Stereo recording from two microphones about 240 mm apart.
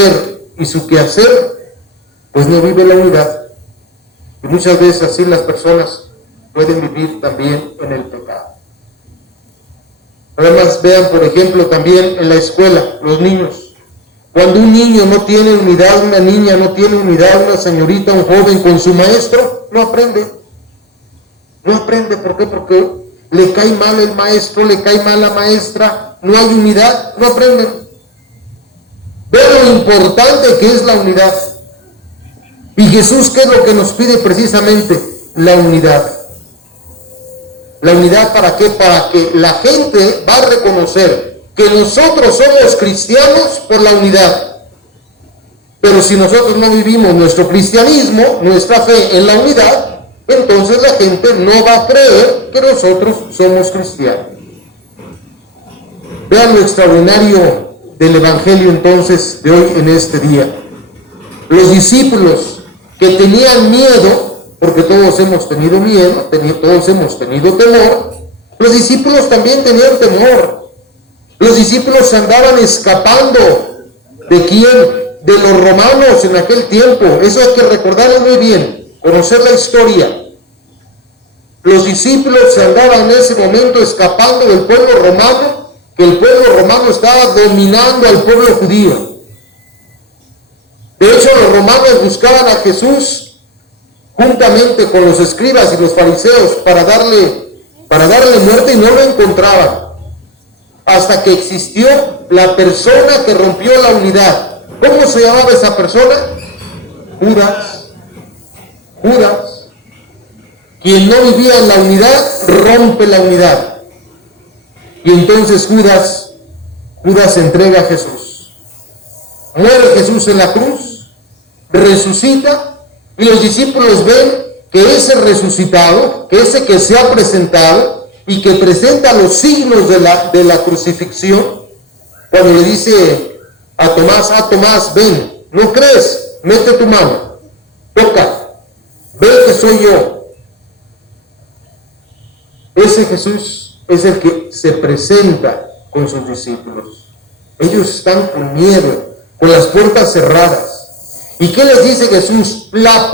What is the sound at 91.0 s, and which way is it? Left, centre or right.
A man's voice, left.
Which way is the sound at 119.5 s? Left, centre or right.
Left.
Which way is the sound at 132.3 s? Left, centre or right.
Left.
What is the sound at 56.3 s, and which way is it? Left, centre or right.
A man's voice, left.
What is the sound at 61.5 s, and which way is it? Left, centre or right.
A man's voice, left.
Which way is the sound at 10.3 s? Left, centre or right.
Left.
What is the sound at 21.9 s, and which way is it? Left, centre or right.
A man's voice, left.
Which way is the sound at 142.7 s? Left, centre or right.
Left.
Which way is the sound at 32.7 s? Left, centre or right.
Left.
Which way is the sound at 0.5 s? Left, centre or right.
Left.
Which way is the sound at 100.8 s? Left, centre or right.
Left.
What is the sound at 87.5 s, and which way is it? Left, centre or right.
Speech, left.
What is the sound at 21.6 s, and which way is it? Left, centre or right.
Speech, left.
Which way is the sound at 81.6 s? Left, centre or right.
Left.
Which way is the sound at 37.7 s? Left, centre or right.
Left.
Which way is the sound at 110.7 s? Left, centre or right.
Left.